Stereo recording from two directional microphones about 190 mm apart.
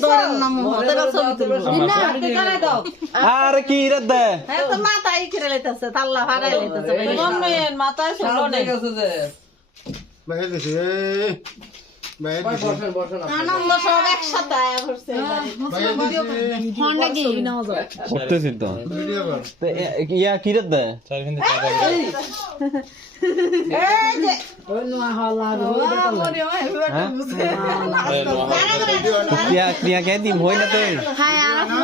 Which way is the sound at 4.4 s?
15° right (ahead or behind).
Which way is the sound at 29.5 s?
60° right (ahead or behind).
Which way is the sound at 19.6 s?
60° right (ahead or behind).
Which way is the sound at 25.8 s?
15° right (ahead or behind).